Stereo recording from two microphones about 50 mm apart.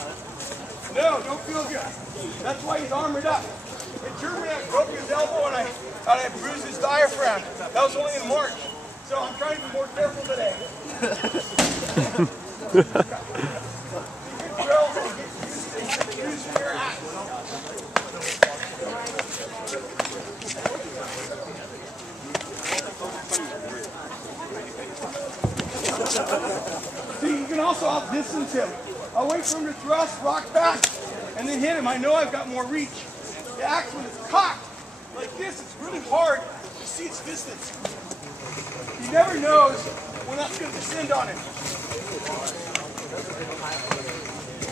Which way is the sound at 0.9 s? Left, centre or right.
Centre.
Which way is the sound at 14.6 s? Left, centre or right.
Left.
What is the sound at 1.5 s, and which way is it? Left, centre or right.
Speech, left.